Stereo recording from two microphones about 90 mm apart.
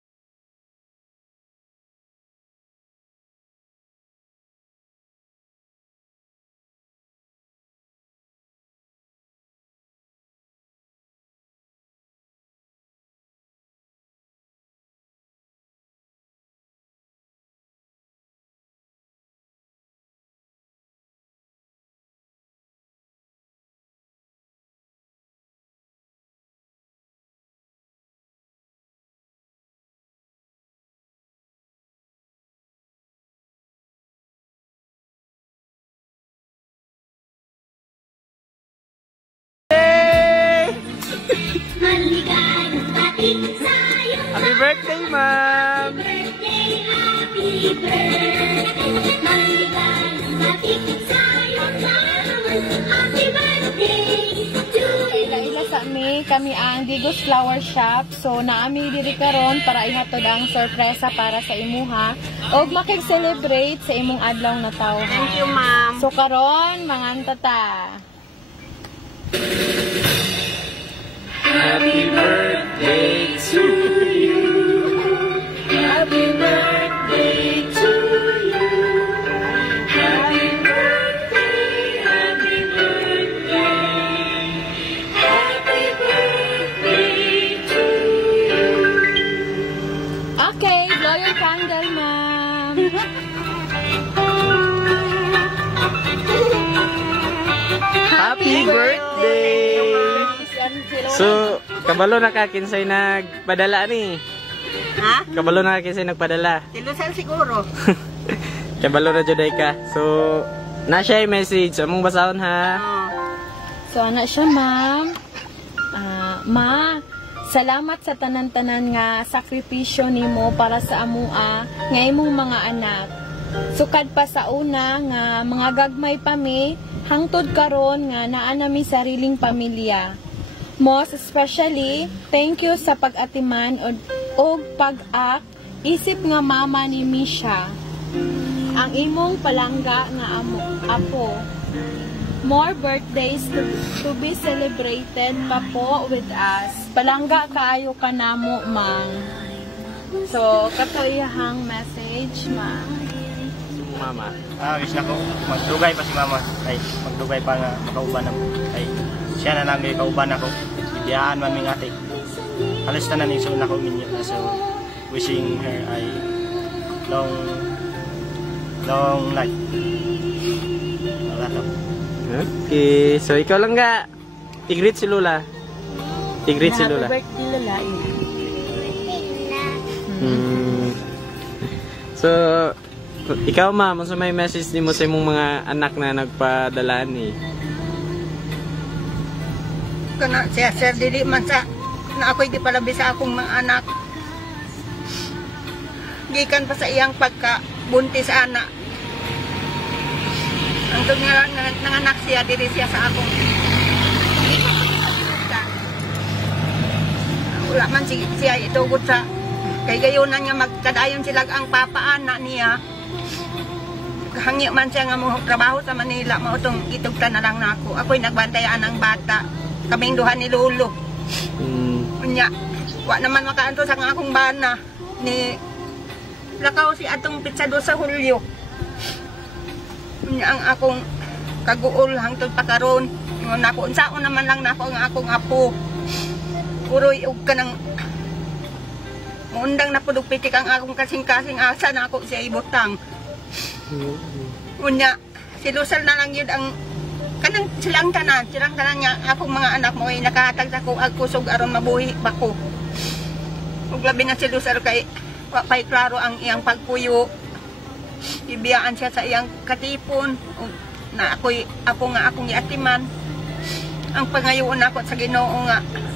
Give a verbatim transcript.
Happy birthday, Ma'am! Happy birthday, happy birthday! Maligayang matik sa'yong naman. Happy birthday to you! Ila-ila sa mi, kami ang Digos Flower Shop. So, naami diri karon para ihatod ang sorpresa para sa imuha. O makig-celebrate sa imong adlaw na tawo. Thank you, Ma'am. So, karon, manganta ta. Happy birthday to you. Happy birthday to you. Happy birthday, happy birthday. Happy birthday to you. Okay, blow your candle, Ma'am. Happy birthday. So, kabalo na ka kinsay nagpadala ni? Ha? Kabalo na ka kinsay nagpadala? Tilusan siguro. Kabalo na juday ka. So, na siya yung message. Among basahon ha? Oh. So, ana siya, Ma'am. Uh, Ma, salamat sa tanan-tanan nga sakripisyo nimo para sa amua nga imong mga anak. Sukad pa sa una nga mga gagmay pa mi, hangtod karon nga naa nami sariling pamilya. Most especially, thank you sa pag-atiman o, o pag-ak isip nga mama ni Misha, ang imong palangga nga amo, apo. More birthdays to, to be celebrated pa po with us. Palangga kaayo ka namo, Mang. So, kato iyahang message, Ma. Mama. Ah, gusto ko. Magdugay pa si Mama. Ay, magdugay pa nga makauban ako. Ay, siya na lang kauban ako. Ibiyaan man ming ate. Halos na naning soon ako minyo na. So, wishing her ay long, long life. Wala to. Okay. So, ikaw lang nga. I-greet si Lola. I-greet si Lola. Happy birthday, Lola. Hmm. So, ikaw, Ma'am, so may message din mo sa imong mga anak na nagpadala ni? Kana siya sir dili man sa na ako'y di palabi sa akong mga anak. Gikan pa sa iyang pagkabuntis anak. Ang nga nanganak siya dili siya sa akong. Wala man siya itugod sa kay gayon niya magkadayon sila ang papaanak niya. Hangi man siya nga mo trabaho sa Manila, mautong itugtan na lang na ako. Ako'y nagbantayan ng bata. Kaming duha ni Lolo. Mm. Unya, wa naman makaanto sa akong bana. Ni lakaw si atong pitsado sa Hulyo. Unya, ang akong kaguol hangtod pa karon. Ngon ako, unsaon naman lang na ako ang akong apo. Puroy og ka ng muundang na pudog pitik ang akong kasing-kasing asa na ako siya ibutang. Unya, silusal na lang yun ang kanang silang tanan, silang tanan niya akong mga anak mo ay nakahatag sa ko ag kusog aron mabuhi ba ko. Ug labi na silusal kay wa pay klaro ang iyang pagpuyo. Ibiyaan siya sa iyang katipon na ako'y apo nga akong iatiman. Ang pangayoon ako sa Ginoo nga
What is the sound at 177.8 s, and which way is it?
Speech, 30° left (ahead or behind).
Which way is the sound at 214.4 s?
Centre (ahead or behind).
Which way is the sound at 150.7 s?
Centre (ahead or behind).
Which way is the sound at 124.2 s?
55° left (ahead or behind).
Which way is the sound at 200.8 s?
Centre (ahead or behind).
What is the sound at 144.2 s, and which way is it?
A woman's voice, 70° left (ahead or behind).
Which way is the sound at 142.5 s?
75° left (ahead or behind).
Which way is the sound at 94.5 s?
35° right (ahead or behind).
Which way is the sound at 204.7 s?
50° left (ahead or behind).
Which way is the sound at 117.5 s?
70° left (ahead or behind).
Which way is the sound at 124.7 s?
80° left.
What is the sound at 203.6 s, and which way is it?
Vehicle, centre (ahead or behind).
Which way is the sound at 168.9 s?
5° right (ahead or behind).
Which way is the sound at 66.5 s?
70° left (ahead or behind).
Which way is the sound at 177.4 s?
45° left (ahead or behind).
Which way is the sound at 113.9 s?
85° left.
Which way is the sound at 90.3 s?
55° left (ahead or behind).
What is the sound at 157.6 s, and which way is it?
Speech, centre (ahead or behind).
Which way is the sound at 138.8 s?
60° left (ahead or behind).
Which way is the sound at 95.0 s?
5° right (ahead or behind).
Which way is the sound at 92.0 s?
75° left (ahead or behind).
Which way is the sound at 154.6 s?
Centre (ahead or behind).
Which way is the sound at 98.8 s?
Centre (ahead or behind).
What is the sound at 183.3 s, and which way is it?
Speech, centre (ahead or behind).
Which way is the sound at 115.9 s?
90° left.